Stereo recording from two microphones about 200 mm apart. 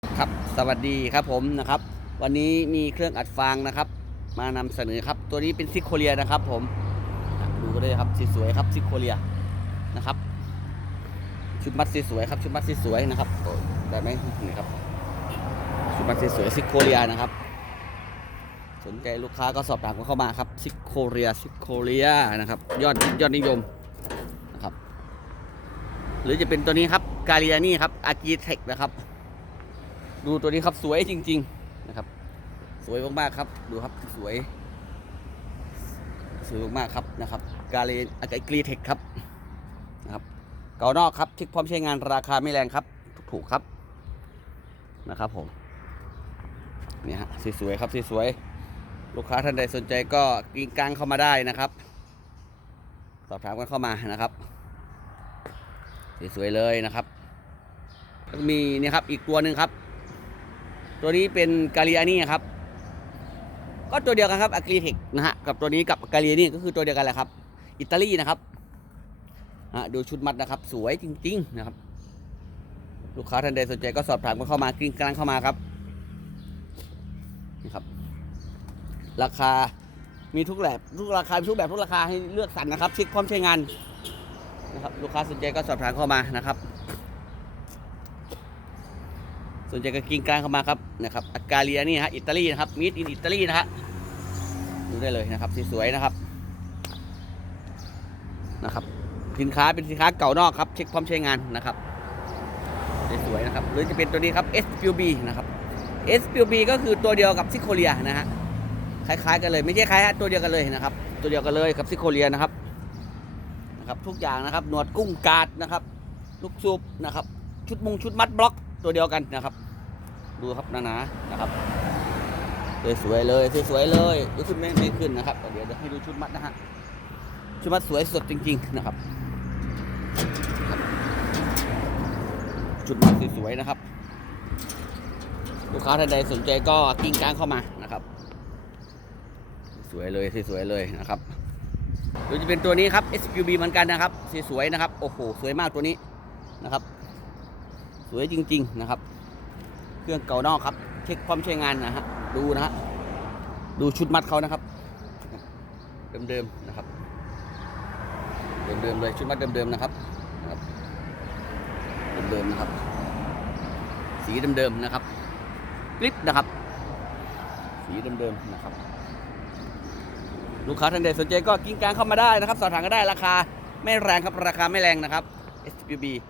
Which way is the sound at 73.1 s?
10° left (ahead or behind).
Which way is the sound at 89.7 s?
5° left (ahead or behind).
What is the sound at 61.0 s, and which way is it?
Speech, 5° left (ahead or behind).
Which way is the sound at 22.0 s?
30° left (ahead or behind).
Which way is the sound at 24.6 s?
20° left (ahead or behind).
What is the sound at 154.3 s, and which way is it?
Speech, 15° left (ahead or behind).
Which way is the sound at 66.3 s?
20° left (ahead or behind).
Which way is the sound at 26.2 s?
10° left (ahead or behind).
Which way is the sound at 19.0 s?
15° left (ahead or behind).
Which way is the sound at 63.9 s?
10° left (ahead or behind).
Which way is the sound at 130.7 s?
60° left (ahead or behind).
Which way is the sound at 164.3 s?
10° left (ahead or behind).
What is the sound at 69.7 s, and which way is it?
Speech, 20° left (ahead or behind).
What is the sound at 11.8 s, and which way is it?
Speech, 10° left (ahead or behind).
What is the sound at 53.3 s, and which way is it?
Speech, 10° left (ahead or behind).